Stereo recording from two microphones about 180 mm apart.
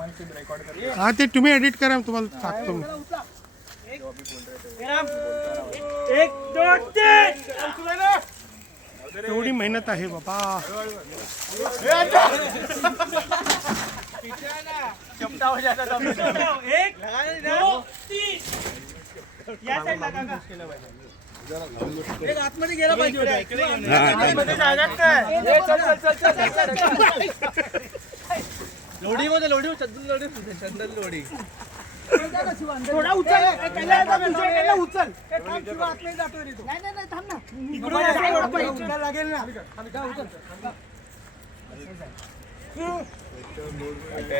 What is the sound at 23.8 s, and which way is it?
A man's voice, 65° left (ahead or behind).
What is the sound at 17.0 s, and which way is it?
Speech, 45° left (ahead or behind).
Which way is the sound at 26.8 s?
45° left (ahead or behind).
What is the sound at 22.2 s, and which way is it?
A man's voice, 60° left (ahead or behind).